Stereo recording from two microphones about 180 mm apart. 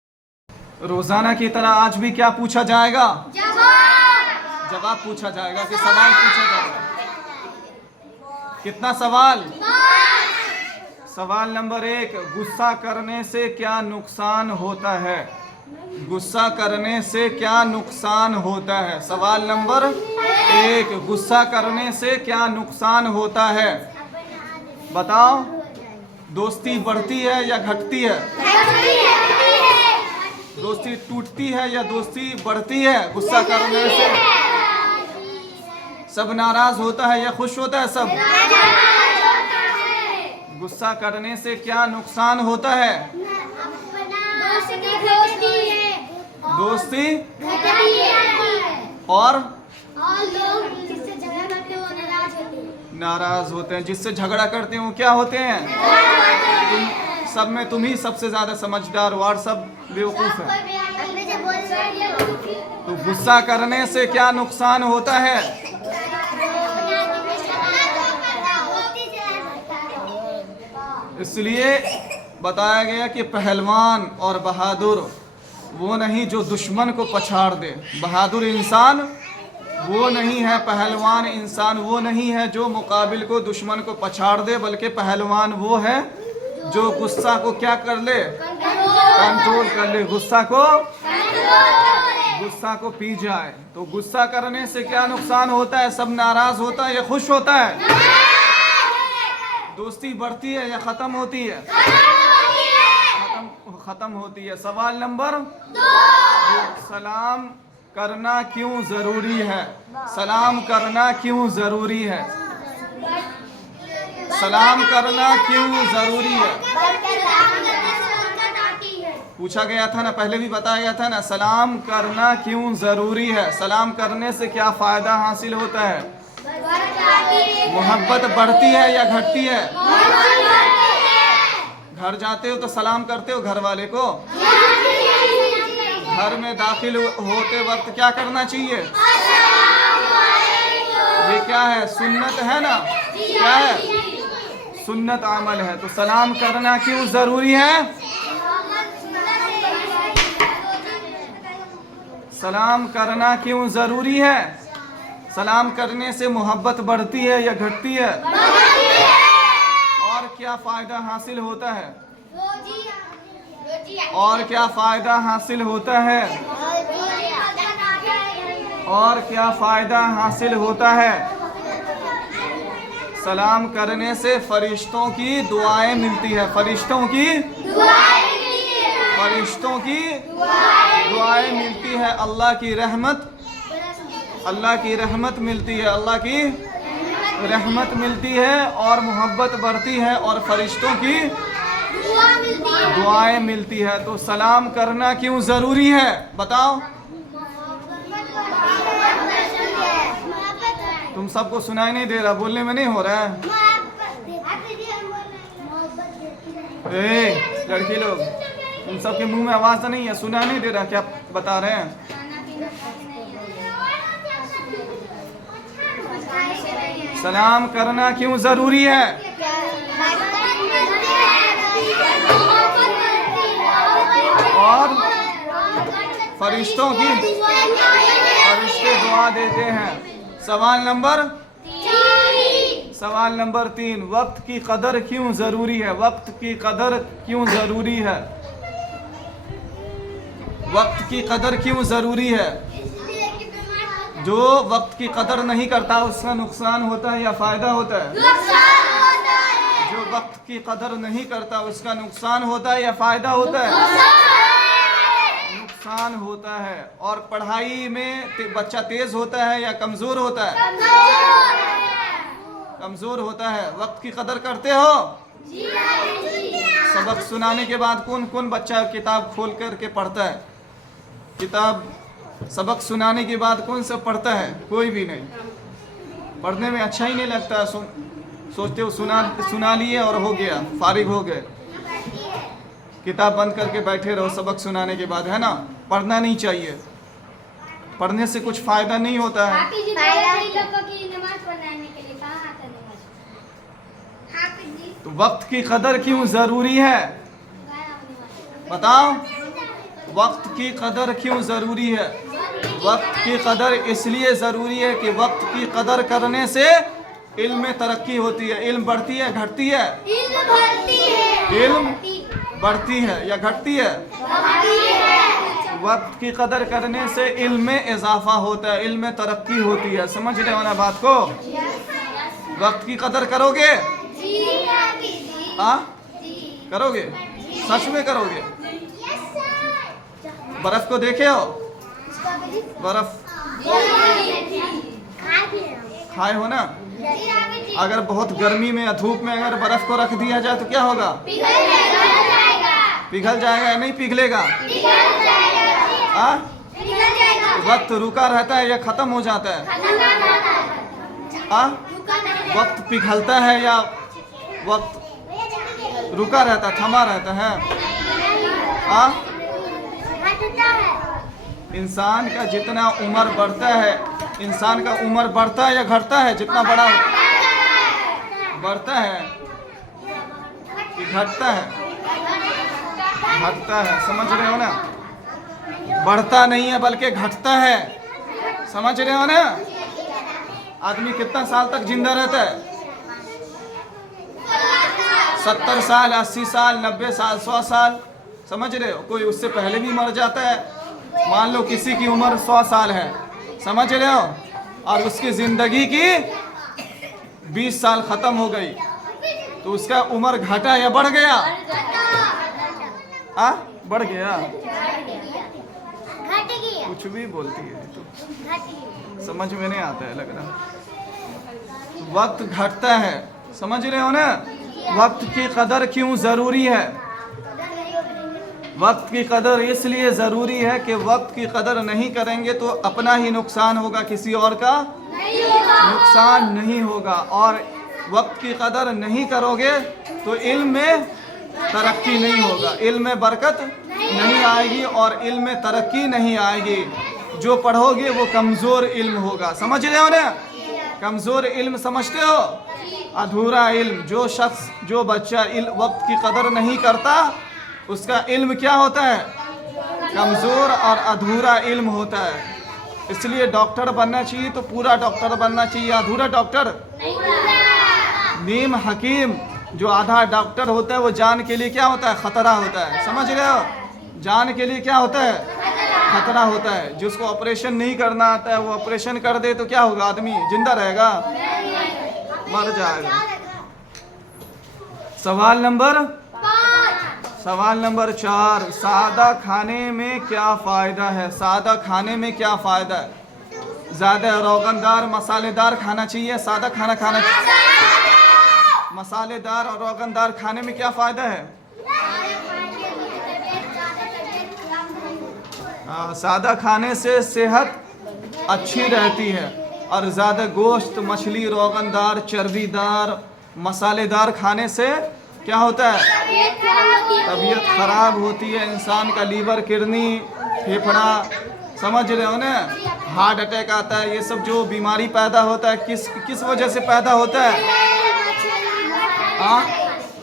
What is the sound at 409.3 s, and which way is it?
A man's voice, 10° right (ahead or behind).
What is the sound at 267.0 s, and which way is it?
A man's voice, centre (ahead or behind).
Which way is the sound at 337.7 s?
Centre (ahead or behind).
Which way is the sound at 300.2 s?
5° right (ahead or behind).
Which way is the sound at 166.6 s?
10° left (ahead or behind).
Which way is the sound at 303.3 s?
Centre (ahead or behind).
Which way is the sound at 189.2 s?
10° right (ahead or behind).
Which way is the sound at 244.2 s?
Centre (ahead or behind).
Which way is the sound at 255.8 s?
10° right (ahead or behind).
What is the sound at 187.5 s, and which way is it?
A man's voice, 10° right (ahead or behind).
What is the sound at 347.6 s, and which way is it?
A man's voice, centre (ahead or behind).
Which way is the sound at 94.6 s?
10° right (ahead or behind).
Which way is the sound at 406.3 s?
70° left (ahead or behind).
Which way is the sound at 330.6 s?
Centre (ahead or behind).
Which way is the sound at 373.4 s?
5° right (ahead or behind).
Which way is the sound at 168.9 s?
15° right (ahead or behind).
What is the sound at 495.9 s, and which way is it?
A man's voice, centre (ahead or behind).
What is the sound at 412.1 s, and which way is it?
A man's voice, 5° right (ahead or behind).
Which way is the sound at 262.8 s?
Centre (ahead or behind).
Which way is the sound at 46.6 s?
Centre (ahead or behind).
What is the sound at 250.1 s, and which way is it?
Speech, 5° right (ahead or behind).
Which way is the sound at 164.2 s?
5° right (ahead or behind).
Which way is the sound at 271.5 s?
5° right (ahead or behind).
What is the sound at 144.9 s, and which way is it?
A man's voice, 10° right (ahead or behind).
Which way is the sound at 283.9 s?
5° right (ahead or behind).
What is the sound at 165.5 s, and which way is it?
A man's voice, 10° right (ahead or behind).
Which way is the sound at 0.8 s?
5° right (ahead or behind).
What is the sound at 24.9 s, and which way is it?
Speech, 10° right (ahead or behind).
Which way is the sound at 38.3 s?
10° left (ahead or behind).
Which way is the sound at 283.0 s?
5° right (ahead or behind).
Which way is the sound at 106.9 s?
10° right (ahead or behind).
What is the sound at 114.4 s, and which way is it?
A man's voice, centre (ahead or behind).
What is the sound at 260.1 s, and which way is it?
A man's voice, centre (ahead or behind).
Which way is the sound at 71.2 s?
5° right (ahead or behind).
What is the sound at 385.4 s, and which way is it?
Speech, centre (ahead or behind).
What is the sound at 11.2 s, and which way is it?
A man's voice, 10° right (ahead or behind).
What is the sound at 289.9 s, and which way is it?
A child's voice, 10° left (ahead or behind).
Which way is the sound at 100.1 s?
5° right (ahead or behind).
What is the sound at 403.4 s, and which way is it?
A man's voice, 5° right (ahead or behind).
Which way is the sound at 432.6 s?
5° left (ahead or behind).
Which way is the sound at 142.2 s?
Centre (ahead or behind).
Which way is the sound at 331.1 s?
Centre (ahead or behind).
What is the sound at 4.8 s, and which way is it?
A man's voice, centre (ahead or behind).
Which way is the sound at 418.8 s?
10° right (ahead or behind).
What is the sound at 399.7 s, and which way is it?
Speech, centre (ahead or behind).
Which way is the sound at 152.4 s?
10° right (ahead or behind).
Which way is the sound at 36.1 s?
Centre (ahead or behind).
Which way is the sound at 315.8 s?
5° right (ahead or behind).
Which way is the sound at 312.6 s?
5° right (ahead or behind).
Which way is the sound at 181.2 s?
5° right (ahead or behind).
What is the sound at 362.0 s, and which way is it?
A man's voice, 5° right (ahead or behind).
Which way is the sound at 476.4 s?
60° left (ahead or behind).